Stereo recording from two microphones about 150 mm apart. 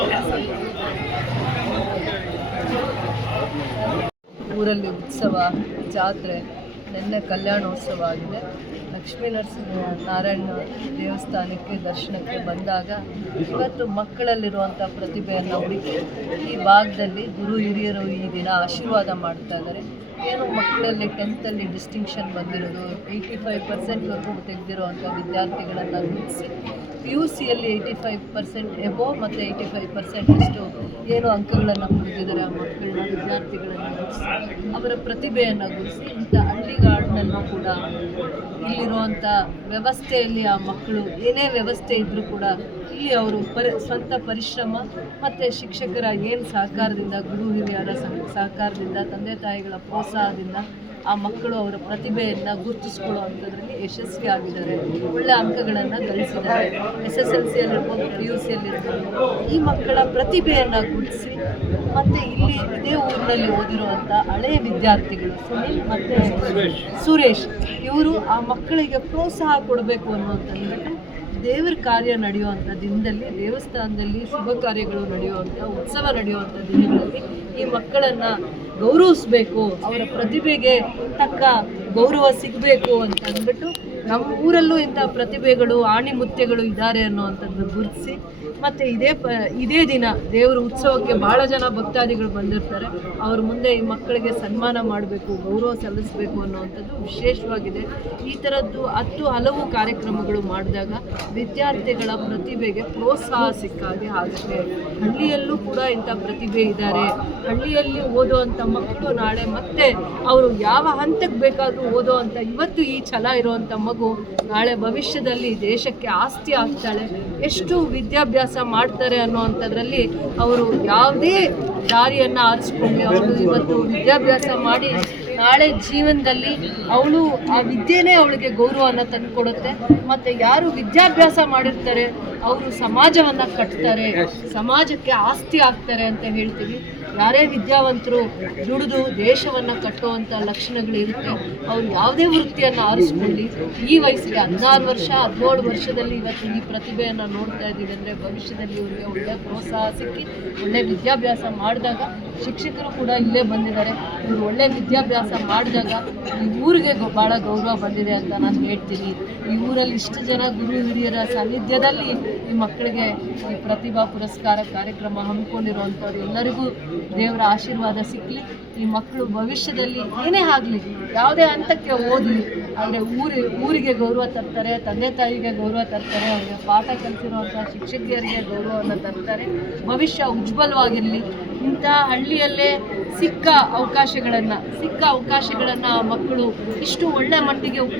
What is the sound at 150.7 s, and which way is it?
Speech, 25° right (ahead or behind).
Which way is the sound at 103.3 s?
5° right (ahead or behind).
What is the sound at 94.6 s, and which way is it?
A woman's voice, 10° right (ahead or behind).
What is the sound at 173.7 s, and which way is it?
A woman's voice, 30° right (ahead or behind).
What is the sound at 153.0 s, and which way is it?
Speech, 30° right (ahead or behind).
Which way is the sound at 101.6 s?
5° right (ahead or behind).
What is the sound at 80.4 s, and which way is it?
A man's voice, 40° right (ahead or behind).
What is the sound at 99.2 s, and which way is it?
A man's voice, centre (ahead or behind).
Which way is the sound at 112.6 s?
10° right (ahead or behind).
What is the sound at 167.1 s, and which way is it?
A woman's voice, 25° right (ahead or behind).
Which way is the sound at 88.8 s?
5° right (ahead or behind).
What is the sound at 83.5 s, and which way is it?
Speech, 15° right (ahead or behind).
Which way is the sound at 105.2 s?
5° right (ahead or behind).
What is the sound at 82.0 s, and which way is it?
A man's voice, 40° right (ahead or behind).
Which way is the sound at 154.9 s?
30° right (ahead or behind).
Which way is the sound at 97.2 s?
5° right (ahead or behind).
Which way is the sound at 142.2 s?
50° right (ahead or behind).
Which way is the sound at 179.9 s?
30° right (ahead or behind).